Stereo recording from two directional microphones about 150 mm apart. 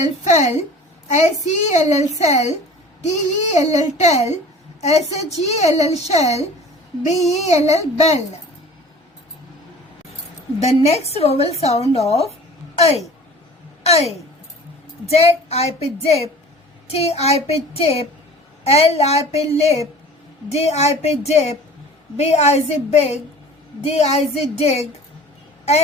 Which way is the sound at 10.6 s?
45° left (ahead or behind).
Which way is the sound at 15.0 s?
45° left (ahead or behind).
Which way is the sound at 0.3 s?
50° left (ahead or behind).